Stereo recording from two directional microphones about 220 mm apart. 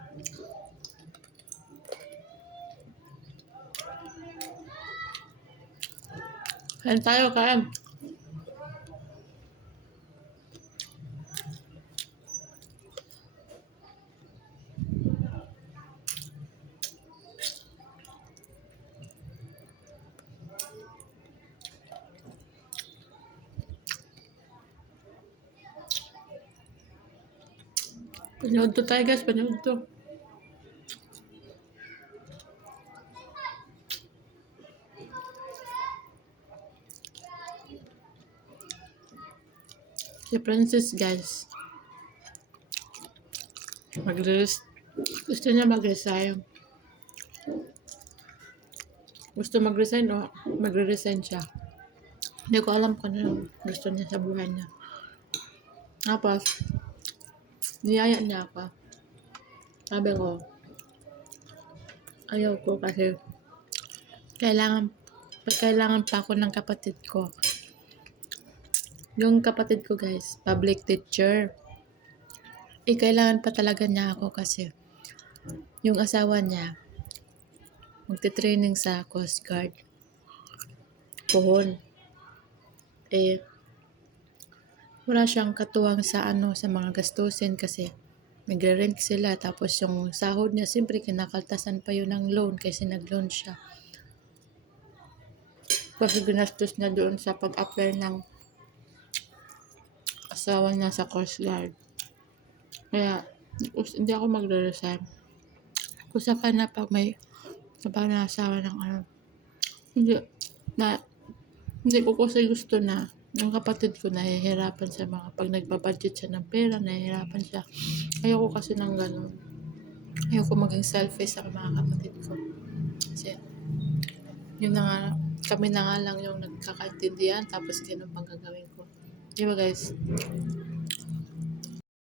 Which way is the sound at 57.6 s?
40° right (ahead or behind).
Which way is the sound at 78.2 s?
40° right (ahead or behind).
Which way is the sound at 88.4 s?
45° right (ahead or behind).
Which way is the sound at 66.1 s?
45° right (ahead or behind).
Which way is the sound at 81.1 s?
40° right (ahead or behind).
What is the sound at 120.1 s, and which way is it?
Speech, 40° right (ahead or behind).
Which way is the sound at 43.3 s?
45° right (ahead or behind).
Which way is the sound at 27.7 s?
45° right (ahead or behind).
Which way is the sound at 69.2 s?
40° right (ahead or behind).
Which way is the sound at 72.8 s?
45° right (ahead or behind).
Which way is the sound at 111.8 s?
40° right (ahead or behind).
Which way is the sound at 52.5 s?
40° right (ahead or behind).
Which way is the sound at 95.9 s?
35° right (ahead or behind).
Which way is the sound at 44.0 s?
45° right (ahead or behind).